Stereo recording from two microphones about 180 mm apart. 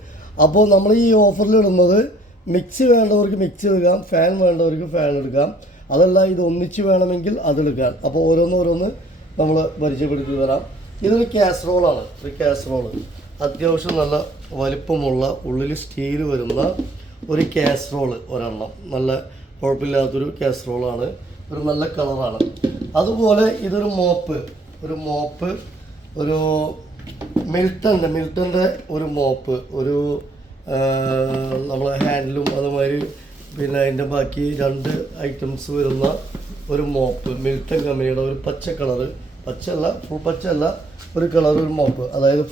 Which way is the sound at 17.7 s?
5° left (ahead or behind).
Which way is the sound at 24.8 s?
Centre (ahead or behind).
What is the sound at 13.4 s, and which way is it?
Speech, 5° right (ahead or behind).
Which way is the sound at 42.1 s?
25° left (ahead or behind).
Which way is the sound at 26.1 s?
25° left (ahead or behind).